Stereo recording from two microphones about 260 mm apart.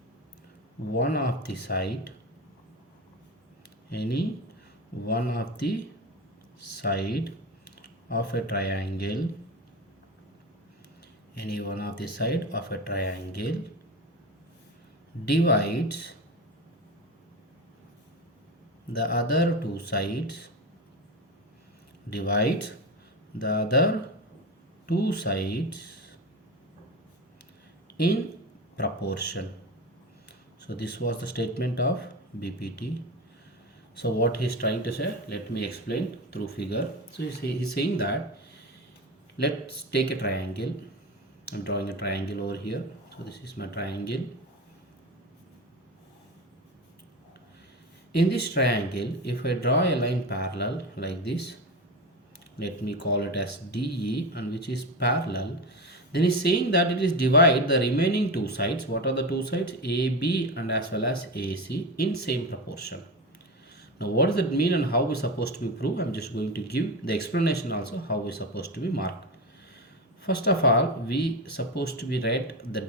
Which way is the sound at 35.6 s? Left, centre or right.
Left.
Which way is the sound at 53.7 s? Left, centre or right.
Left.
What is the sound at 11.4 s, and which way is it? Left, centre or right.
Speech, left.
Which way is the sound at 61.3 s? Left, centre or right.
Left.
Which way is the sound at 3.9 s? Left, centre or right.
Left.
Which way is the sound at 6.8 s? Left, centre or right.
Left.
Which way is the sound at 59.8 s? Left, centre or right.
Left.